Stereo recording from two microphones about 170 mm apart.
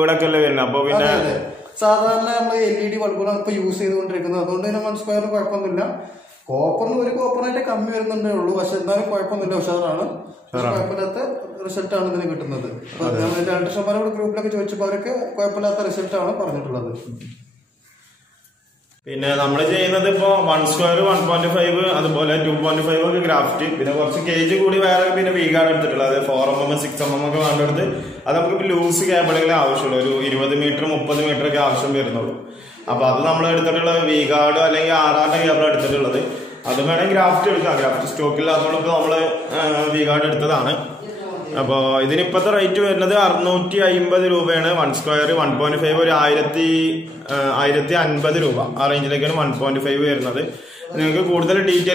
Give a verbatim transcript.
സാധാരണ നമ്മൾ L E D ബൾബുകളാണ് ഇപ്പൊ യൂസ് ചെയ്തുകൊണ്ടിരിക്കുന്നത്. അതുകൊണ്ട് തന്നെ വൺ സ്ക്വയറിന് കുഴപ്പമൊന്നുമില്ല. കോപ്പറിന് ഒരു കോപ്പറിനായിട്ട് കമ്മി വരുന്നുണ്ടേ ഉള്ളൂ. പക്ഷെ എന്തായാലും കുഴപ്പമൊന്നുമില്ല, ഉഷാറാണ്. കുഴപ്പമില്ലാത്ത റിസൾട്ടാണ് ഇതിന് കിട്ടുന്നത്. ഇലക്ട്രീഷ്യന്മാരോട് ഗ്രൂപ്പിലൊക്കെ ചോദിച്ചപ്പോൾ അവരൊക്കെ കുഴപ്പമില്ലാത്ത റിസൾട്ടാണ് പറഞ്ഞിട്ടുള്ളത്. പിന്നെ നമ്മൾ ചെയ്യുന്നത് ഇപ്പൊ one square one point five അതുപോലെ ടു പോയിന്റ് ഫൈവ് ഒക്കെ ഗ്രാഫ്റ്റ്, പിന്നെ കുറച്ച് കേജ് കൂടി വേറെ പിന്നെ വീഗാണ് എടുത്തിട്ടുള്ളത്. Four M M six M M ഒക്കെ വേണ്ടെടുത്ത് അത് നമുക്ക് ലൂസ് കേബിളുകളെ ആവശ്യമുള്ളൂ. ഒരു ഇരുപത് മീറ്റർ മുപ്പത് മീറ്റർ ഒക്കെ ആവശ്യം വരുന്നുള്ളൂ. അപ്പൊ അത് നമ്മൾ എടുത്തിട്ടുള്ളത് വീഗാർഡ് അല്ലെങ്കിൽ ആറാറിന്റെ കേബിൾ എടുത്തിട്ടുള്ളത്. അത് വേണമെങ്കിൽ ഗ്രാഫ്റ്റ് എടുക്കാം. ഗ്രാഫ്റ്റ് സ്റ്റോക്കില്ലാത്തതുകൊണ്ട് നമ്മള് വീഗാർഡ് എടുത്തതാണ്. അപ്പൊ ഇതിനിപ്പത്തെ റേറ്റ് വരുന്നത് അറുന്നൂറ്റി അമ്പത് രൂപയാണ്. One square one point five ഒരു ആയിരത്തി ആയിരത്തി അൻപത് രൂപ ആ റേഞ്ചിലേക്കാണ് വൺ പോയിന്റ് ഫൈവ് വരുന്നത്. നിങ്ങൾക്ക് കൂടുതൽ ഡീറ്റെയിൽ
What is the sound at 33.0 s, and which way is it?
A man's voice, 5° right (ahead or behind).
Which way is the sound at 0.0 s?
15° right (ahead or behind).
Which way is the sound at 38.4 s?
Centre (ahead or behind).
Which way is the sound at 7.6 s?
10° right (ahead or behind).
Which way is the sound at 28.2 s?
Centre (ahead or behind).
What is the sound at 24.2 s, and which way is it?
A man's voice, centre (ahead or behind).